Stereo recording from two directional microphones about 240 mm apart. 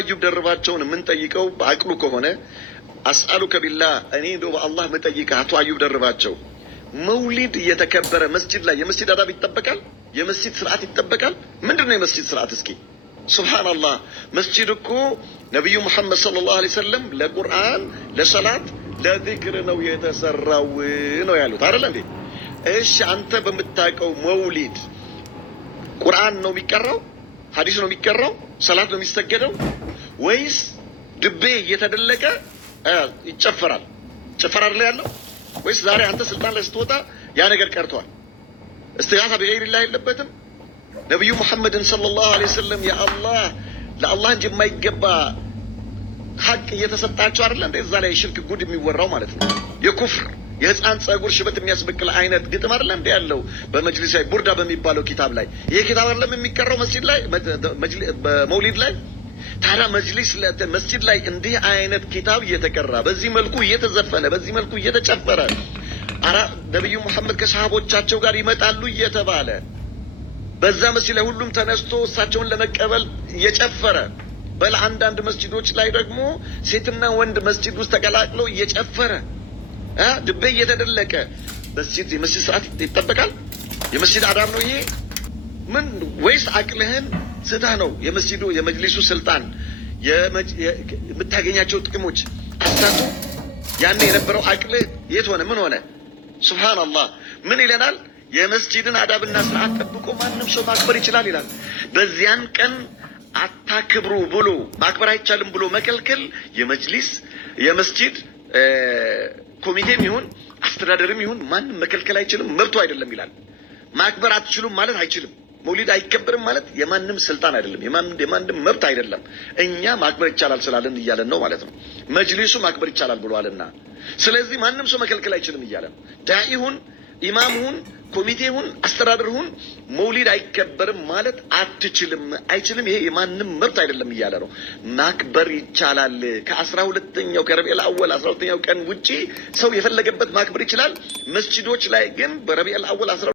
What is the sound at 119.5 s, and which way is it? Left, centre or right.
A man's voice, left.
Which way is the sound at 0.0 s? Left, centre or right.
Left.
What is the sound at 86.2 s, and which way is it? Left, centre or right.
A man's voice, left.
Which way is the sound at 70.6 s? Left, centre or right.
Left.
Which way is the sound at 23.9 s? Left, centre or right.
Left.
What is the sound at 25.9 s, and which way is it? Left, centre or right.
A man's voice, left.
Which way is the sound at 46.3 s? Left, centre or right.
Left.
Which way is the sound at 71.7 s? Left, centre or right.
Left.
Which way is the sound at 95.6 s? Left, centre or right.
Left.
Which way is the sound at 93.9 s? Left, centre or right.
Left.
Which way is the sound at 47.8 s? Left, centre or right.
Left.